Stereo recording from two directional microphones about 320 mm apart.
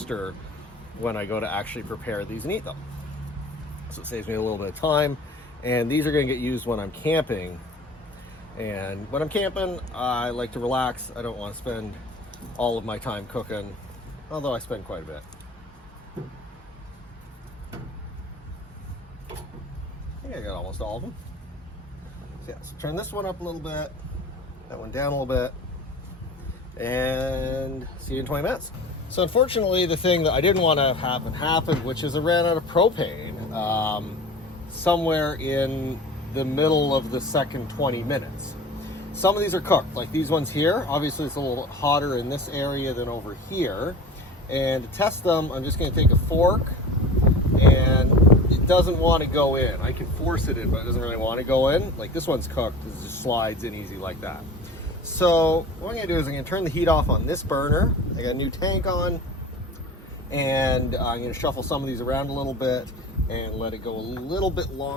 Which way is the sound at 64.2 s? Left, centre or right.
Centre.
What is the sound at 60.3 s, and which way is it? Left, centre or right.
Speech, centre.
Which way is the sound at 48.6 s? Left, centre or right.
Centre.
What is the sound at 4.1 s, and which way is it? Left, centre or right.
Speech, centre.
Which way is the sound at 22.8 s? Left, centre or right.
Centre.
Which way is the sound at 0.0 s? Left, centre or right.
Centre.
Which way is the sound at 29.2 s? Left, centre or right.
Centre.